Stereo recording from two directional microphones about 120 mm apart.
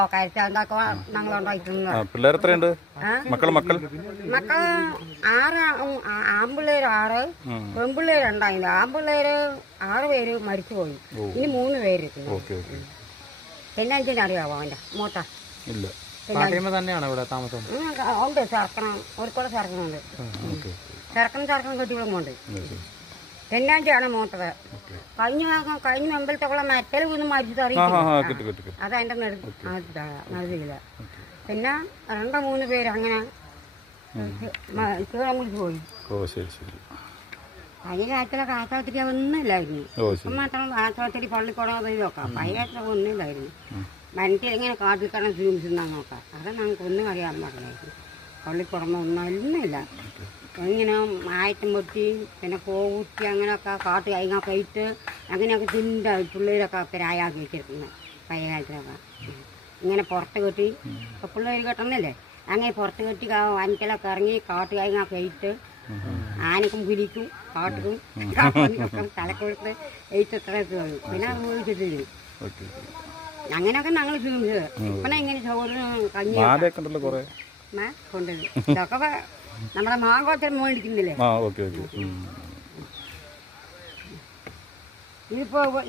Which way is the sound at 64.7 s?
30° right (ahead or behind).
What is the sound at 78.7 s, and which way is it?
Speech, 25° right (ahead or behind).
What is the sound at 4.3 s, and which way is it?
Speech, 25° right (ahead or behind).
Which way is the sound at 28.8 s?
25° right (ahead or behind).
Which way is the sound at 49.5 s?
30° right (ahead or behind).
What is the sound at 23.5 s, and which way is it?
A woman's voice, 20° right (ahead or behind).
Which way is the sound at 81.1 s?
55° right (ahead or behind).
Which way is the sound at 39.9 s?
55° right (ahead or behind).